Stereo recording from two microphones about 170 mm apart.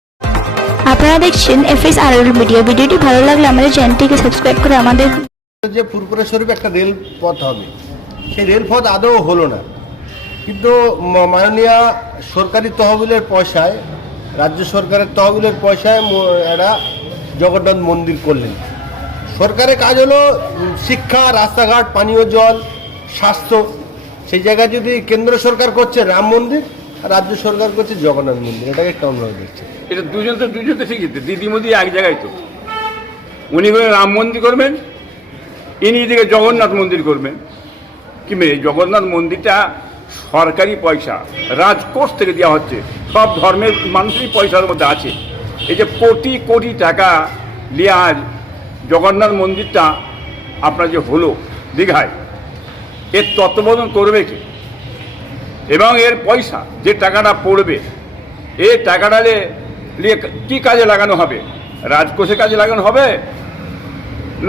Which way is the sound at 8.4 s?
60° left (ahead or behind).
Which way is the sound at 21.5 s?
50° left (ahead or behind).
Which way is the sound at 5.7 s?
55° left (ahead or behind).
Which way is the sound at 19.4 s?
55° left (ahead or behind).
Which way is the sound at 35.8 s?
10° left (ahead or behind).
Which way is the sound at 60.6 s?
5° left (ahead or behind).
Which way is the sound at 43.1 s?
5° left (ahead or behind).